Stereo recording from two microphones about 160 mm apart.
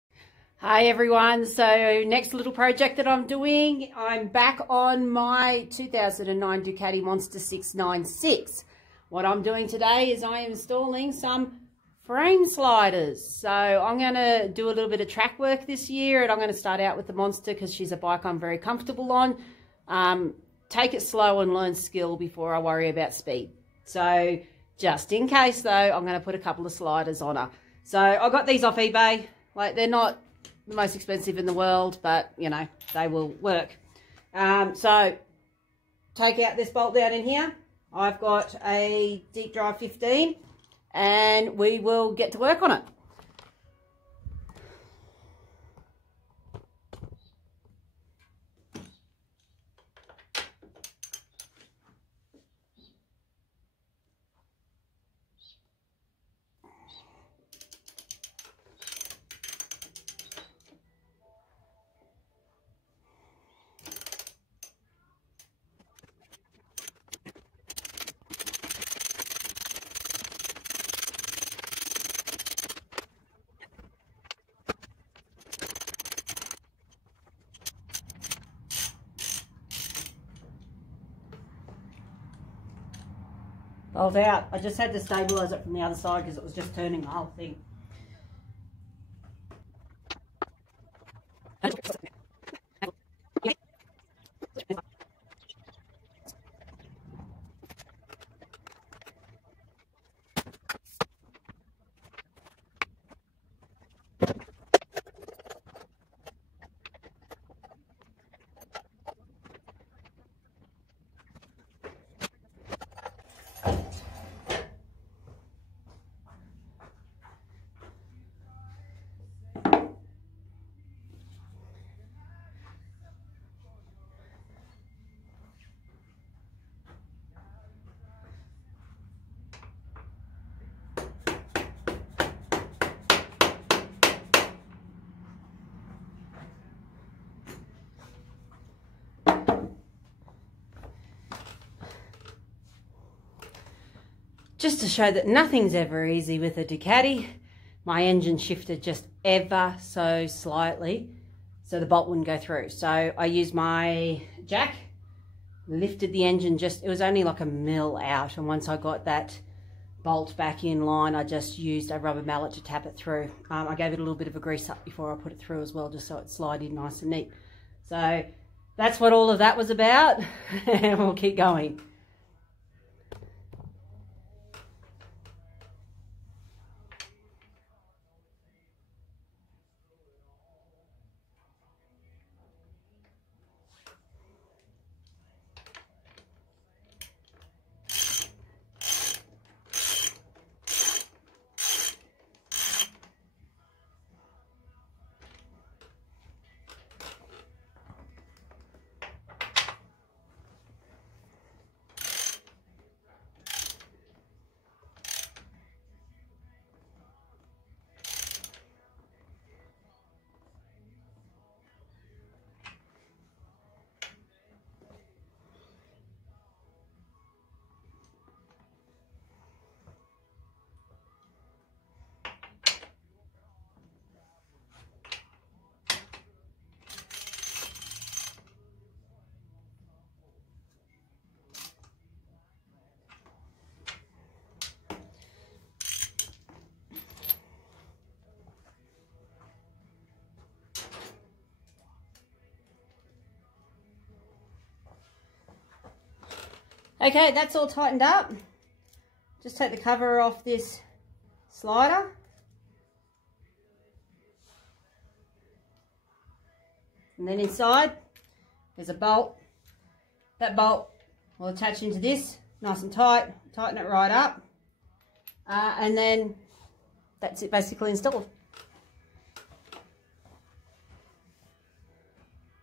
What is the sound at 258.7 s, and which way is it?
A woman's voice, 30° left (ahead or behind).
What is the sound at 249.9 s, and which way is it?
A woman's voice, 20° left (ahead or behind).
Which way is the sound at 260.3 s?
30° left (ahead or behind).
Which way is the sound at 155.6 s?
Centre (ahead or behind).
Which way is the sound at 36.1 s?
25° right (ahead or behind).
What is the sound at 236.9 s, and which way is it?
Coin, 30° left (ahead or behind).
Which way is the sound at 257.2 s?
15° left (ahead or behind).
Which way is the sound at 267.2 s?
20° left (ahead or behind).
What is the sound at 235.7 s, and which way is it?
Mechanisms, 15° left (ahead or behind).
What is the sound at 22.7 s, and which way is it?
Speech, 10° right (ahead or behind).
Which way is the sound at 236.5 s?
25° left (ahead or behind).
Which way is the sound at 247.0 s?
30° left (ahead or behind).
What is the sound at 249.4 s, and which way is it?
A woman's voice, 25° left (ahead or behind).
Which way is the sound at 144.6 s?
5° left (ahead or behind).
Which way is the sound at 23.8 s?
Centre (ahead or behind).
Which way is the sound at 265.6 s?
30° left (ahead or behind).